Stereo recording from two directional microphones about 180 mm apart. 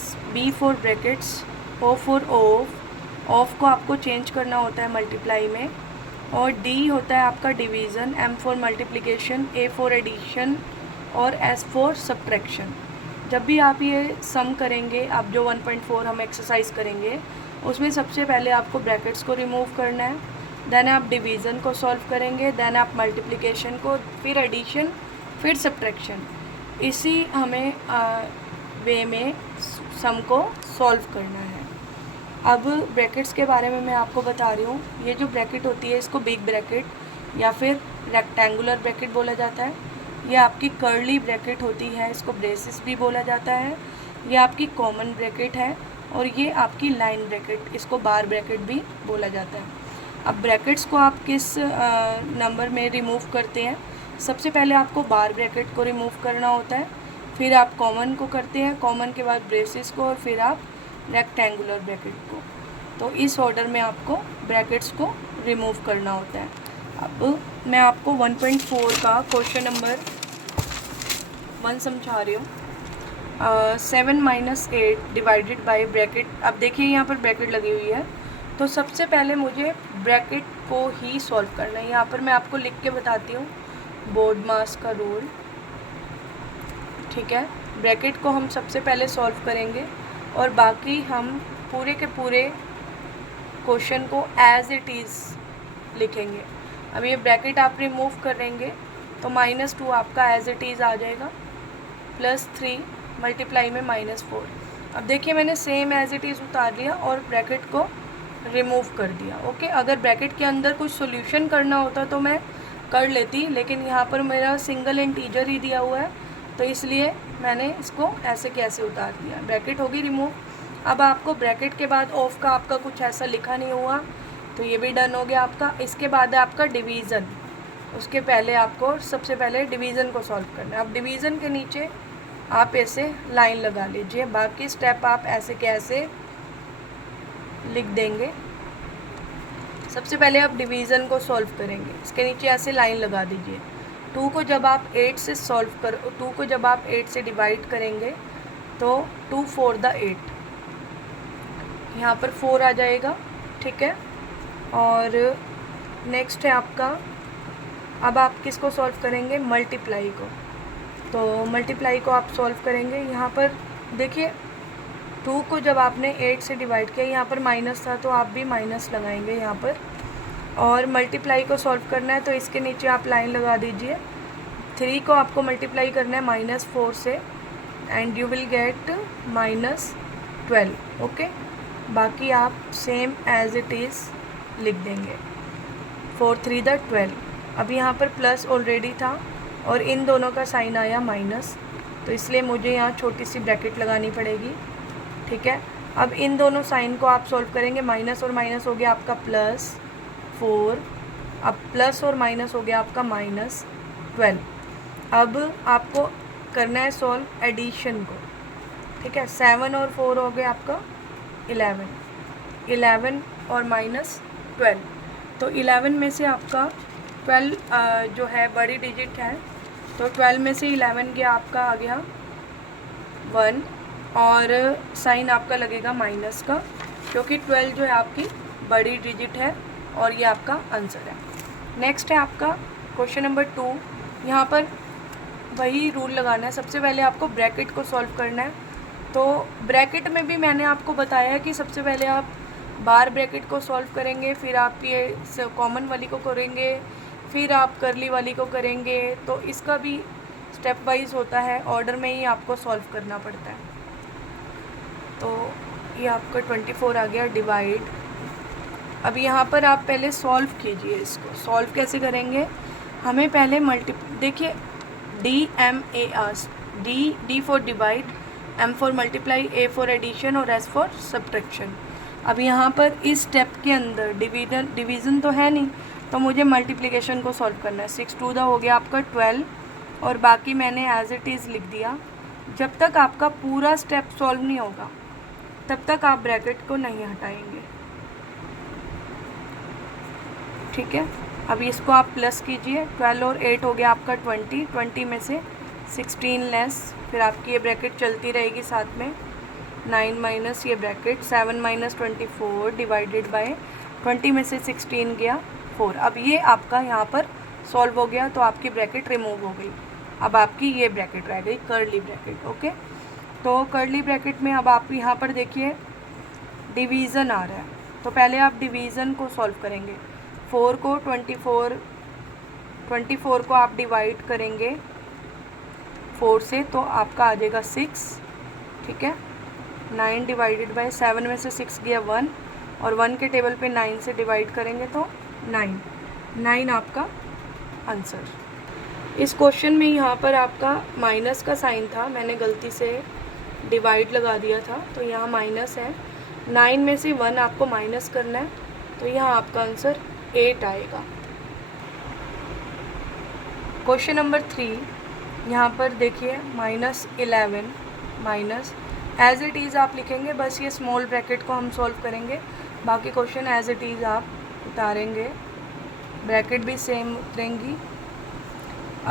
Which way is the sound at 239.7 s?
15° right (ahead or behind).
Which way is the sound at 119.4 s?
20° right (ahead or behind).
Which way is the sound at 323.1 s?
15° right (ahead or behind).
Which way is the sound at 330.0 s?
15° right (ahead or behind).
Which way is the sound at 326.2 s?
10° right (ahead or behind).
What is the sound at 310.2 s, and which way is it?
Speech, 10° right (ahead or behind).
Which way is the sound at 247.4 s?
20° right (ahead or behind).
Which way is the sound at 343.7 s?
20° right (ahead or behind).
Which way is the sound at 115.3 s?
20° right (ahead or behind).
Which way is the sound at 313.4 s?
10° right (ahead or behind).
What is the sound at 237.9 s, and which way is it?
A woman's voice, 15° right (ahead or behind).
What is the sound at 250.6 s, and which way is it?
A woman's voice, 20° right (ahead or behind).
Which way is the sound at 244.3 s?
20° right (ahead or behind).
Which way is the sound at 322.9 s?
15° right (ahead or behind).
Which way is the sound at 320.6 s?
10° right (ahead or behind).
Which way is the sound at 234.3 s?
15° right (ahead or behind).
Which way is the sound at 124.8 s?
20° right (ahead or behind).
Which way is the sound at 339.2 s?
15° right (ahead or behind).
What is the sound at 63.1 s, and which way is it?
Speech, 35° right (ahead or behind).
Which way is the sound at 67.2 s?
35° right (ahead or behind).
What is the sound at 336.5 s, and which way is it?
A woman's voice, 5° right (ahead or behind).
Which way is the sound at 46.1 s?
35° right (ahead or behind).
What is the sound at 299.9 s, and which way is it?
Speech, 10° right (ahead or behind).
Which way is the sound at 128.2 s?
20° right (ahead or behind).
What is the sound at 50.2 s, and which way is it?
Speech, 35° right (ahead or behind).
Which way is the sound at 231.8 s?
20° right (ahead or behind).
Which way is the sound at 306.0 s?
15° right (ahead or behind).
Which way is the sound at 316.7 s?
15° right (ahead or behind).